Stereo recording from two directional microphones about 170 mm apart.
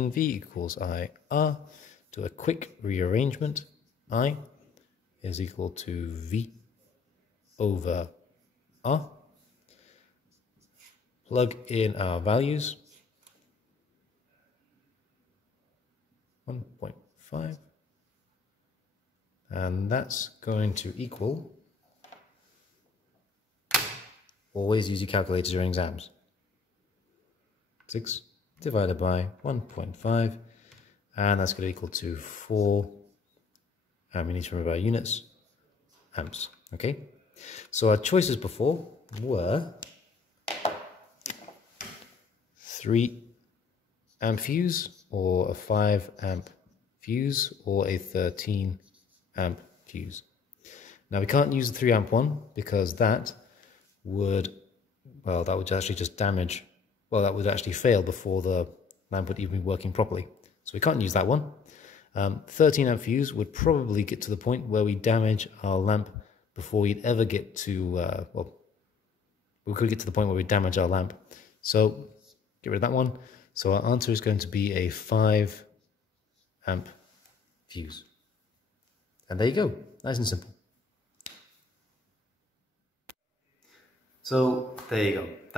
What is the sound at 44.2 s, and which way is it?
Speech, 55° left (ahead or behind).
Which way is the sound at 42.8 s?
45° left (ahead or behind).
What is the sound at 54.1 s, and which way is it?
Speech, 40° left (ahead or behind).